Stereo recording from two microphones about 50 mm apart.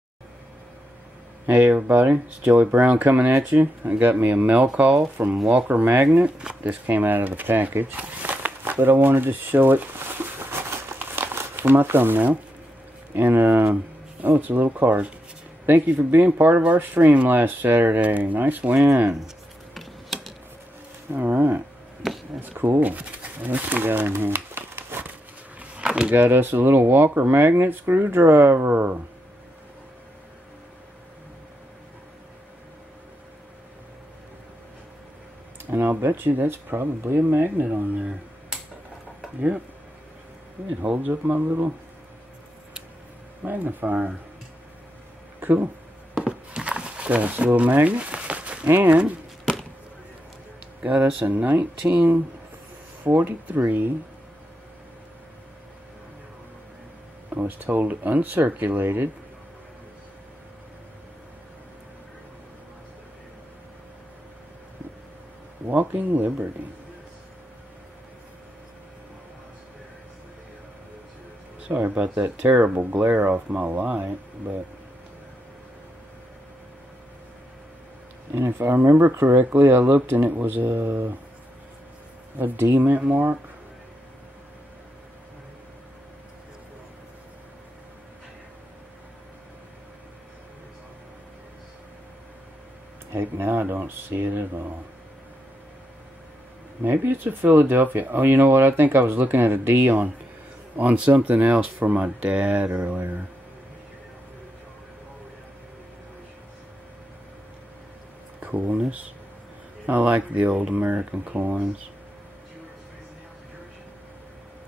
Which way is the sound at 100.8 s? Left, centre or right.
Right.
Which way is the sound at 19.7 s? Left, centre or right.
Centre.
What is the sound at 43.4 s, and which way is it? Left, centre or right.
Speech, right.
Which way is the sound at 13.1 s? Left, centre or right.
Right.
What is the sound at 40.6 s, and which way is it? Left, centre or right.
Speech, right.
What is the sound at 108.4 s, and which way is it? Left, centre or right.
Speech, right.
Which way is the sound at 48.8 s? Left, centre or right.
Right.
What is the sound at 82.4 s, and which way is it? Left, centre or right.
Speech, right.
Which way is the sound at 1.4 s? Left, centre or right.
Right.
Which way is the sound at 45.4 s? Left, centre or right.
Right.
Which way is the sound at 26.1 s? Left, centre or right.
Right.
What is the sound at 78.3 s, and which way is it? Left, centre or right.
Speech, right.